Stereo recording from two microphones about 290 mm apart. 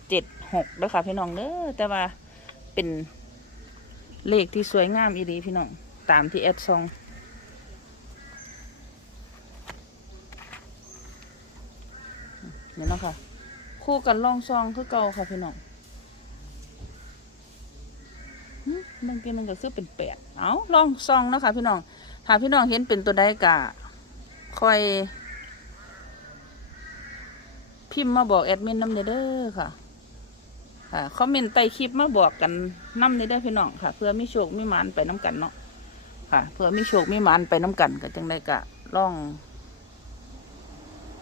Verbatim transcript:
เจ็ดหกแล้วค่ะพี่น้องเด้อแต่ว่าเป็นเลขที่สวยงามอีดีพี่น้องตามที่แอดซองเนี่ยเนาะค่ะคู่กันล่องซองคือเก่าค่ะพี่น้องบางทีมันก็คือเป็นแปดเอาล่องซองเนาะค่ะพี่น้องถ้าพี่น้องเห็นเป็นตัวใดกะคอยพิมพ์มาบอกแอดมินน้ำเด้อค่ะค่ะคอมเมนต์ใต้คลิปมาบอกกันน้ำได้พี่น้องค่ะเพื่อมีโชคมีหมานไปน้ำกันเนาะค่ะเพื่อมีโชคมีหมานไปน้ำกันก็จังได้กะล่อง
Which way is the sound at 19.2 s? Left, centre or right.
Left.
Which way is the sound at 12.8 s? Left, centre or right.
Left.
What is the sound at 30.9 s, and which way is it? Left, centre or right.
Speech, centre.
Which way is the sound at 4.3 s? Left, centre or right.
Left.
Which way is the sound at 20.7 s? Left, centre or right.
Centre.